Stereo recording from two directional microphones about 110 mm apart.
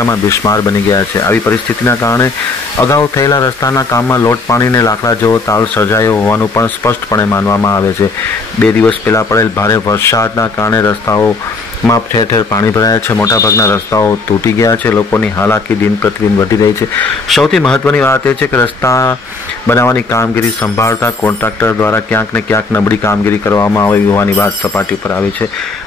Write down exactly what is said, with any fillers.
માં બિસ્માર બની ગયા છે। આવી પરિસ્થિતિના કારણે અગાઉ થયેલા રસ્તાના કામમાં લોટ પાણીને લાકડા જેવો તાલ સર્જાયો હોવાનું પણ સ્પષ્ટપણે માનવામાં આવે છે। બે દિવસ પહેલા પડેલ ભારે વરસાદના કારણે રસ્તાઓમાં ઠેર ઠેર પાણી ભરાયા છે। મોટાભાગના રસ્તાઓ તૂટી ગયા છે। લોકોની હાલાકી દિન પ્રતિદિન વધી રહી છે। સૌથી મહત્વની વાત એ છે કે રસ્તા બનાવવાની કામગીરી સંભાળતા કોન્ટ્રાક્ટર દ્વારા ક્યાંક ને ક્યાંક નબળી કામગીરી કરવામાં આવી હોવાની વાત સપાટી પર આવી છે।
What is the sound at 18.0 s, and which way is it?
Speech, 20° left (ahead or behind).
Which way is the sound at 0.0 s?
30° left (ahead or behind).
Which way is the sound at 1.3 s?
20° left (ahead or behind).